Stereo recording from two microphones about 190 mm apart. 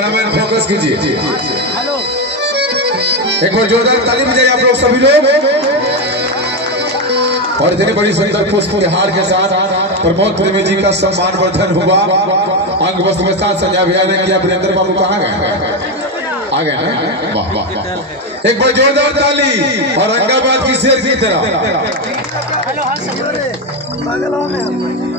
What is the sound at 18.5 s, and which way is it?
A man's voice, 65° right (ahead or behind).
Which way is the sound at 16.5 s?
65° right (ahead or behind).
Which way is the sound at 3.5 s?
60° right (ahead or behind).